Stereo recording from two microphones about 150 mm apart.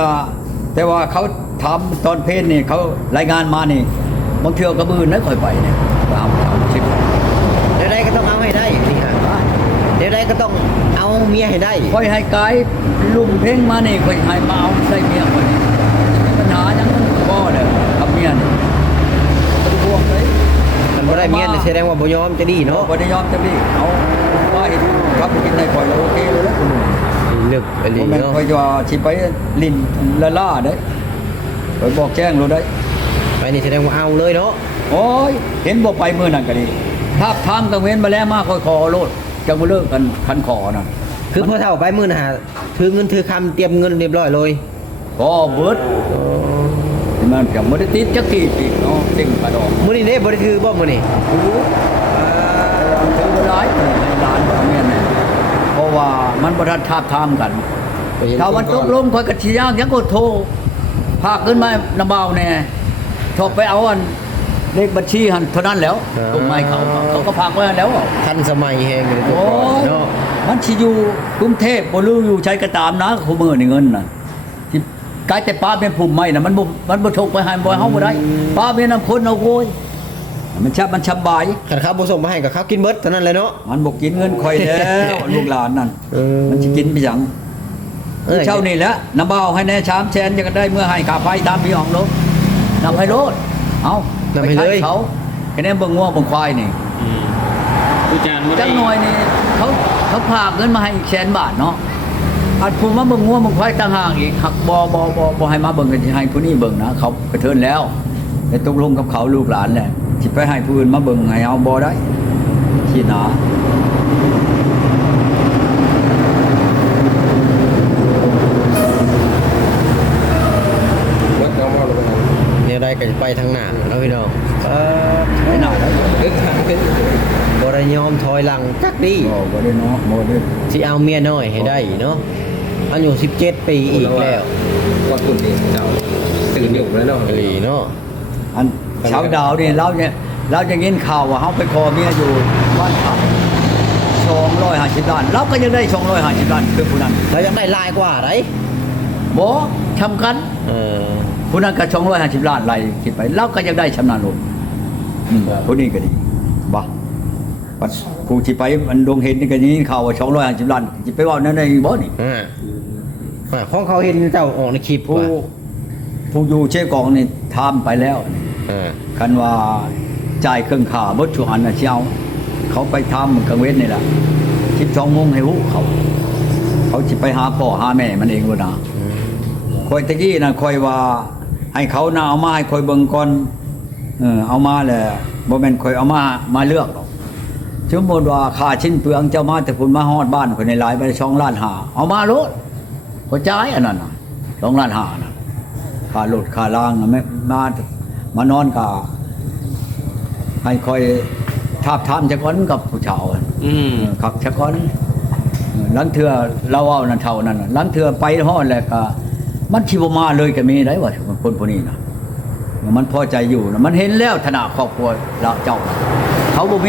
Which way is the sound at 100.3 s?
10° right (ahead or behind).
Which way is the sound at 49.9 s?
90° right.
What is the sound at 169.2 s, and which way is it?
A man's voice, 5° right (ahead or behind).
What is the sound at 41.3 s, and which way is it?
Speech, 80° right.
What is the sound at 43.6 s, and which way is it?
A man's voice, 90° right.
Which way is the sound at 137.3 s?
65° right (ahead or behind).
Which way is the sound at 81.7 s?
60° right (ahead or behind).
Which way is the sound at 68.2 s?
55° right (ahead or behind).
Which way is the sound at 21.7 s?
90° right.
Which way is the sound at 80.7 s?
Centre (ahead or behind).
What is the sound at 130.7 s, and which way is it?
Speech, 80° right.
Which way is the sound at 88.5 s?
Centre (ahead or behind).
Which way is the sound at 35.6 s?
5° right (ahead or behind).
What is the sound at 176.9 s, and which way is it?
A man's voice, centre (ahead or behind).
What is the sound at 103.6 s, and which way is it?
A man's voice, 10° right (ahead or behind).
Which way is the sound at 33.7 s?
90° right.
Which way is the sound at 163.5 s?
70° right (ahead or behind).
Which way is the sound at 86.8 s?
Centre (ahead or behind).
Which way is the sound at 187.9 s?
Centre (ahead or behind).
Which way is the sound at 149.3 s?
10° right (ahead or behind).